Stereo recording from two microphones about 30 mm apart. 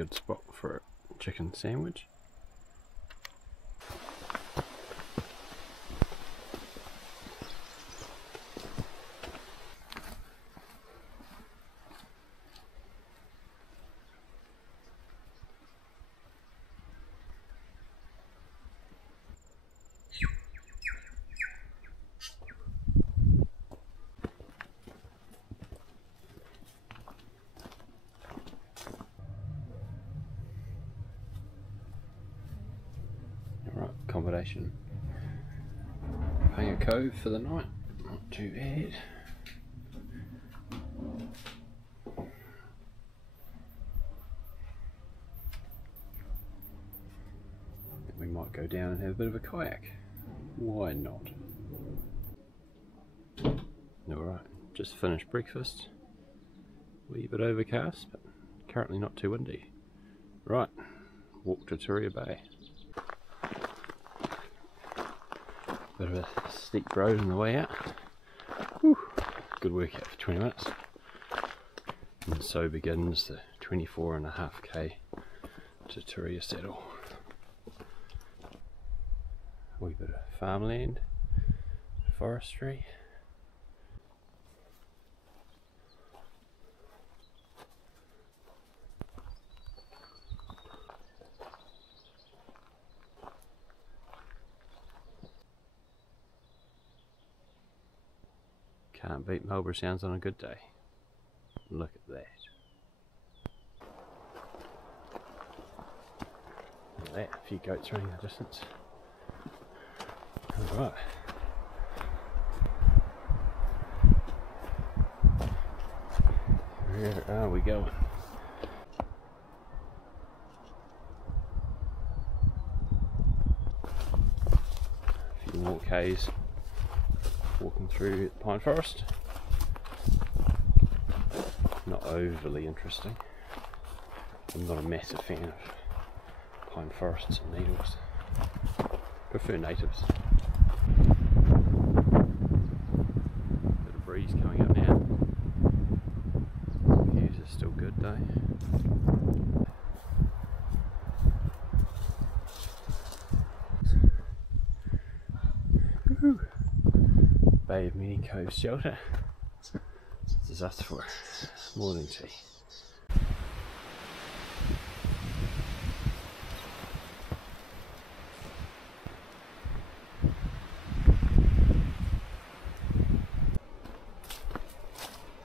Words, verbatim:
Good spot for a chicken sandwich. Accommodation. Paying a cove for the night, not too bad. We might go down and have a bit of a kayak. Why not? Alright, just finished breakfast. A wee bit overcast, but currently not too windy. Right, walk to Turia Bay. Bit of a steep road on the way out. Whew. Good workout for twenty minutes. And so begins the twenty-four and a half K to Turia Saddle. A wee bit of farmland, forestry. Can't beat Marlborough Sounds on a good day. Look at that. Look at that, a few goats running the distance. Alright. Where are we going? A few more Ks. Walking through the pine forest. Not overly interesting. I'm not a massive fan of pine forests and needles. Prefer natives. Bit of breeze coming up now. Views are still good though. Woohoo! Bay of Many Cove Shelter. This is us for morning tea.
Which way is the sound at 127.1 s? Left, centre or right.
Centre.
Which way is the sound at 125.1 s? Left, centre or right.
Centre.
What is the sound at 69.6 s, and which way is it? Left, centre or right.
Speech, centre.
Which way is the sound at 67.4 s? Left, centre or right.
Left.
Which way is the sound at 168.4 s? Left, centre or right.
Centre.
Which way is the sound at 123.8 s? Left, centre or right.
Centre.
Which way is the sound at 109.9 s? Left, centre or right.
Centre.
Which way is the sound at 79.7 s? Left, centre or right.
Centre.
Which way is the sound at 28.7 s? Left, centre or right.
Centre.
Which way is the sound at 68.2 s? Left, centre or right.
Centre.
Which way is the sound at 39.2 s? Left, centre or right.
Centre.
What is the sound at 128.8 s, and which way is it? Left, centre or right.
Speech, left.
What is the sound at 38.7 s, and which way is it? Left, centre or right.
Speech, centre.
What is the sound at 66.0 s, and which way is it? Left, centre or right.
Speech, centre.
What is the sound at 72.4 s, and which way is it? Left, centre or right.
Speech, centre.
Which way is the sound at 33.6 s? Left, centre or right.
Centre.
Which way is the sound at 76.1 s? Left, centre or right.
Centre.